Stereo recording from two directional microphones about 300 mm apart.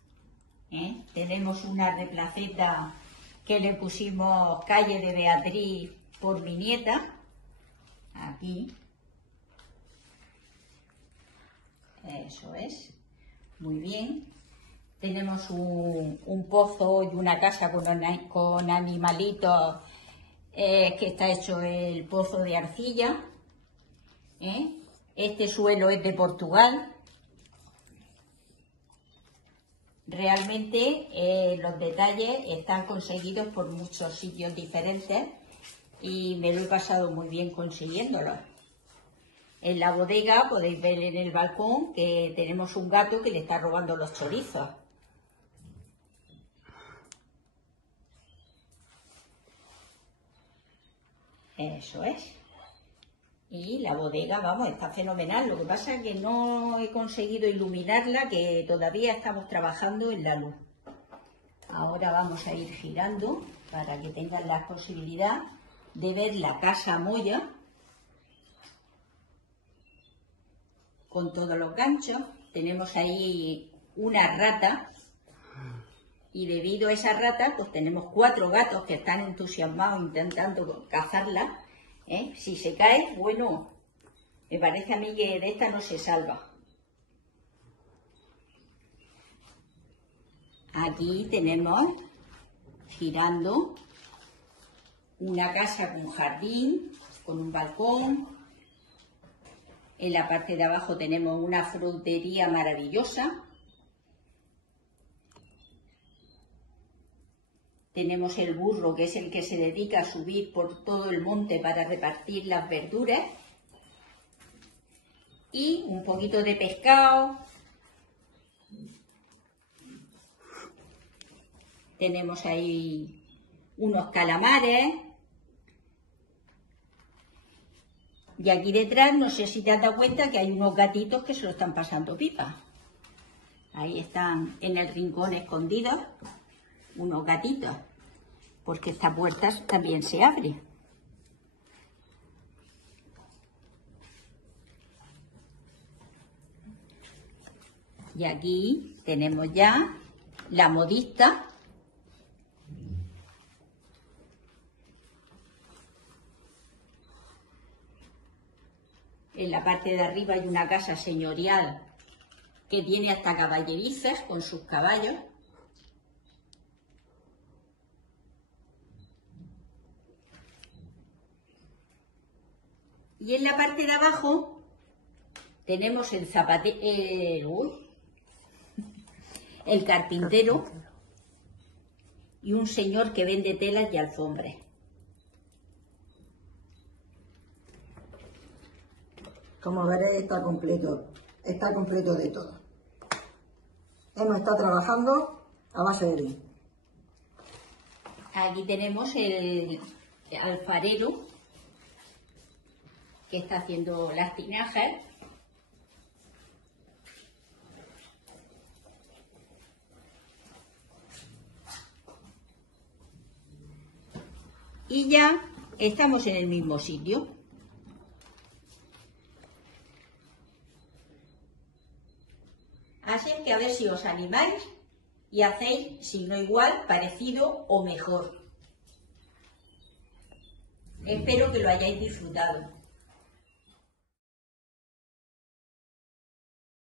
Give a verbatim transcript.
¿Eh? Tenemos una de placeta que le pusimos Calle de Beatriz por mi nieta. Aquí. Eso es. Muy bien. Tenemos un, un pozo y una casa con, con animalitos eh, que está hecho el pozo de arcilla. ¿Eh? Este suelo es de Portugal. Realmente eh, los detalles están conseguidos por muchos sitios diferentes y me lo he pasado muy bien consiguiéndolos. En la bodega podéis ver en el balcón que tenemos un gato que le está robando los chorizos. Eso es. Y la bodega, vamos, está fenomenal. Lo que pasa es que no he conseguido iluminarla, que todavía estamos trabajando en la luz. Ahora vamos a ir girando para que tengan la posibilidad de ver la casa Moya con todos los ganchos. Tenemos ahí una rata y debido a esa rata pues tenemos cuatro gatos que están entusiasmados intentando cazarla. ¿Eh? Si se cae, bueno, me parece a mí que de esta no se salva. Aquí tenemos, girando, una casa con jardín, con un balcón. En la parte de abajo tenemos una frutería maravillosa. Tenemos el burro, que es el que se dedica a subir por todo el monte para repartir las verduras. Y un poquito de pescado. Tenemos ahí unos calamares. Y aquí detrás, no sé si te has dado cuenta que hay unos gatitos que se lo están pasando pipa. Ahí están en el rincón escondidos. Unos gatitos, porque esta puerta también se abre. Y aquí tenemos ya la modista. En la parte de arriba hay una casa señorial que tiene hasta caballerizas con sus caballos. Y en la parte de abajo tenemos el zapatero, el carpintero y un señor que vende telas y alfombras. Como veréis, está completo, está completo de todo. Hemos estado trabajando a base de luz. Aquí tenemos el alfarero que está haciendo las tinajas. Y ya estamos en el mismo sitio. Así que a ver si os animáis y hacéis, si no igual, parecido o mejor. Espero que lo hayáis disfrutado.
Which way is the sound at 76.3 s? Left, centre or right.
Left.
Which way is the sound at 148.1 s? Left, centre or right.
Left.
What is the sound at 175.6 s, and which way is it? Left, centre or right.
Speech, left.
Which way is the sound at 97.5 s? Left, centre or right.
Left.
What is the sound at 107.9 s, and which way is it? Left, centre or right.
Speech, left.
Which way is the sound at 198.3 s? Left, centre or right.
Left.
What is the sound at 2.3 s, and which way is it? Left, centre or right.
A woman's voice, left.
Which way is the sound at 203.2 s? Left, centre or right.
Left.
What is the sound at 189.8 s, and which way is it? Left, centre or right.
A man's voice, centre.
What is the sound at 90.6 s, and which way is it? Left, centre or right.
Speech, left.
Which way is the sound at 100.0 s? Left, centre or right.
Left.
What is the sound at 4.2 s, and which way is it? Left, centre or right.
A woman's voice, left.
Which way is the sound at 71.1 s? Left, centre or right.
Left.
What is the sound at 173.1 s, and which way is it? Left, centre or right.
Speech, left.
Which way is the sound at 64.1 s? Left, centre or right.
Centre.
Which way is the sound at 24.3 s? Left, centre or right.
Centre.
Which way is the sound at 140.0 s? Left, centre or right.
Left.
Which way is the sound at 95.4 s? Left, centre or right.
Left.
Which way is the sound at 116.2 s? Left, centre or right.
Left.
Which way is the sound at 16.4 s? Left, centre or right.
Centre.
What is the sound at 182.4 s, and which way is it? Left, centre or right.
Speech, left.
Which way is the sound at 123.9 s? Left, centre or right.
Left.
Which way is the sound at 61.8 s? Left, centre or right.
Left.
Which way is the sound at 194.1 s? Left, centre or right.
Centre.